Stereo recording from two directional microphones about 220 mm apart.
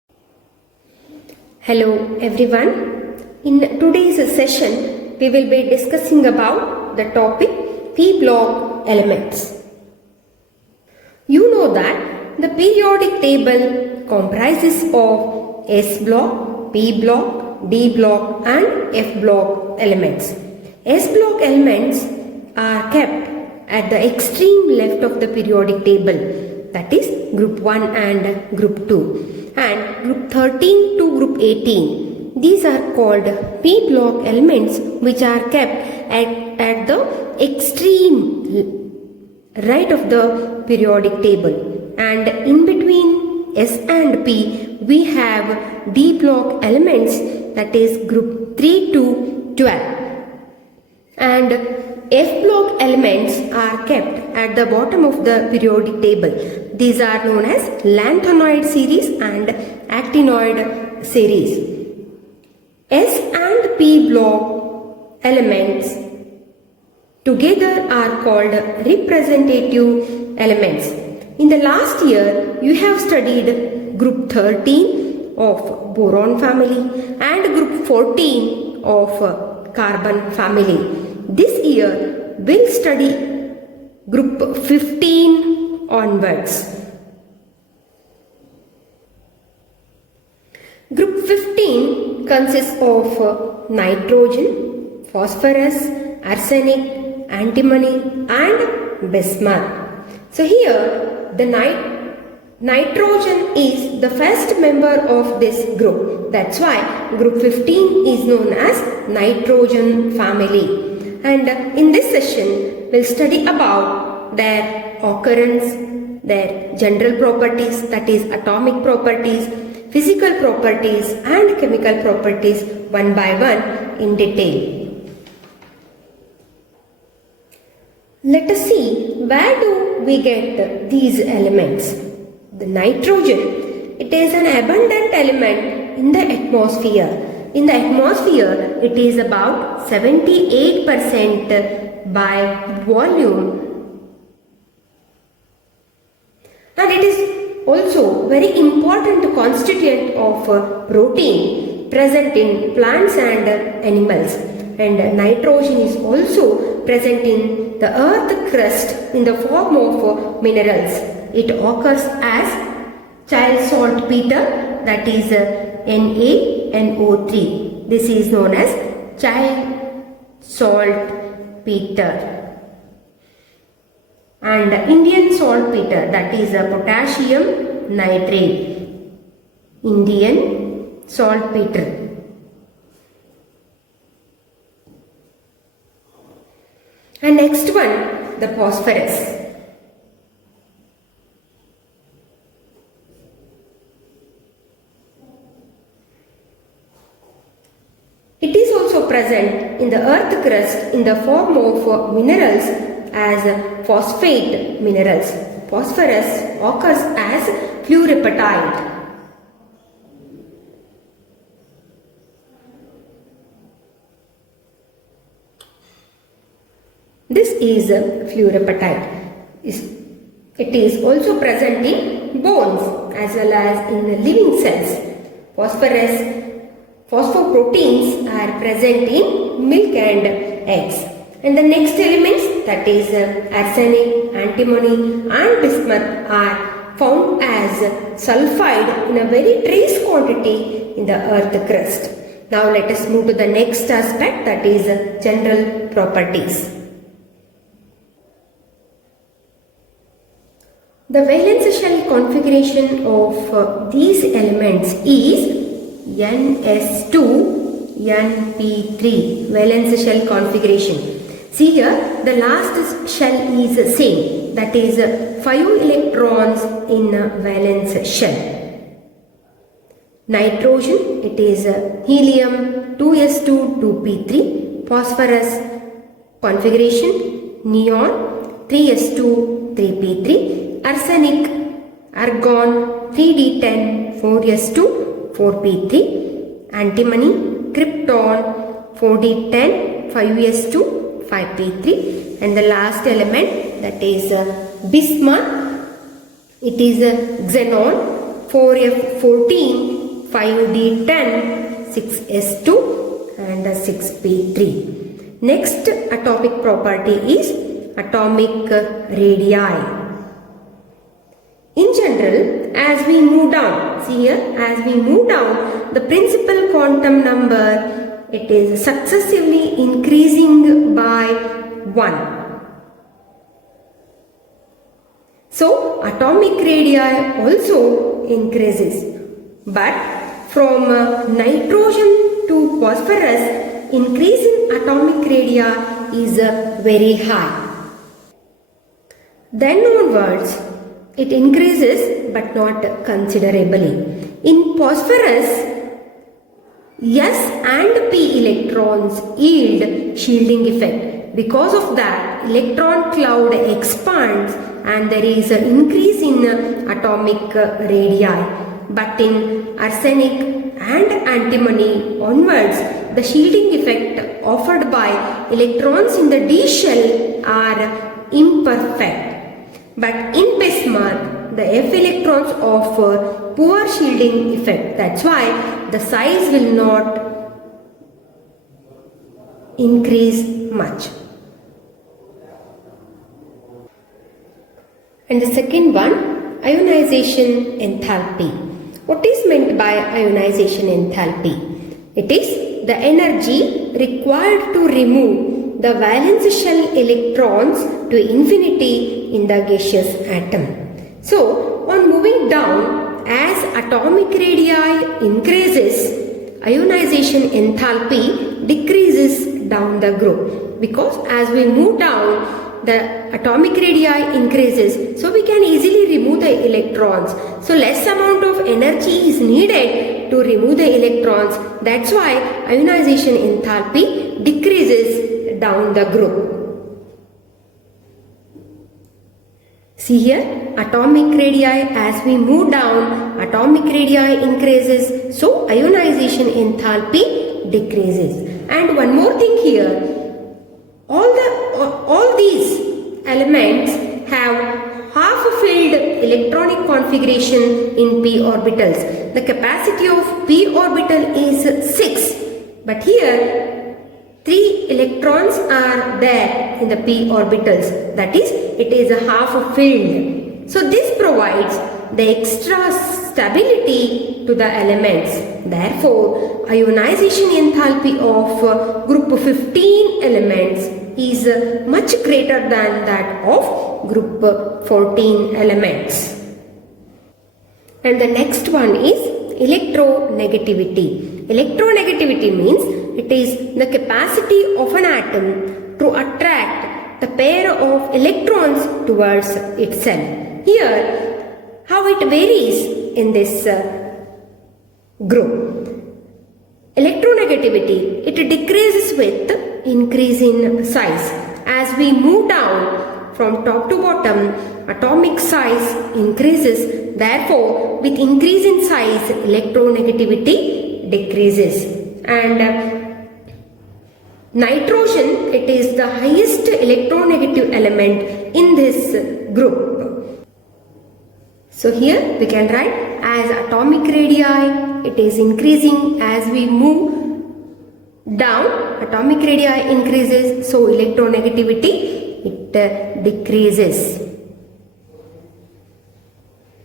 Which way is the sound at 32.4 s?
35° right (ahead or behind).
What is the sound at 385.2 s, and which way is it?
A woman's voice, 30° right (ahead or behind).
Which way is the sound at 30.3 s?
40° right (ahead or behind).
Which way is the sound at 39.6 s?
40° right (ahead or behind).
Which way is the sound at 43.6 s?
40° right (ahead or behind).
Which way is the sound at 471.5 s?
45° right (ahead or behind).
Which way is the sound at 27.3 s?
45° right (ahead or behind).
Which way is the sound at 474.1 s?
40° right (ahead or behind).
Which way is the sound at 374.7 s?
40° right (ahead or behind).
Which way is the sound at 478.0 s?
30° right (ahead or behind).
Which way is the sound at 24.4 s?
45° right (ahead or behind).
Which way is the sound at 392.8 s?
35° right (ahead or behind).